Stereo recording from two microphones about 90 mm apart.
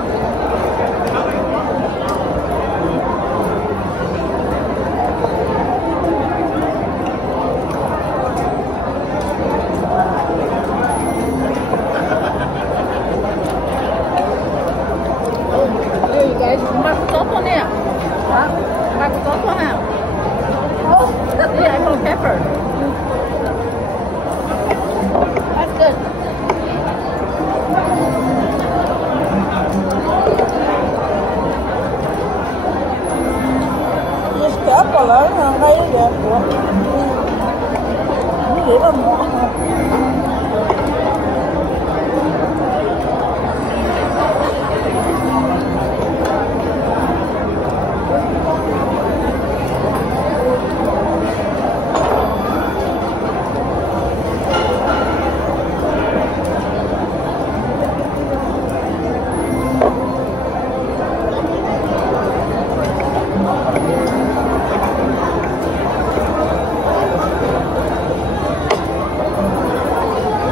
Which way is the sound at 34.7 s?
80° right.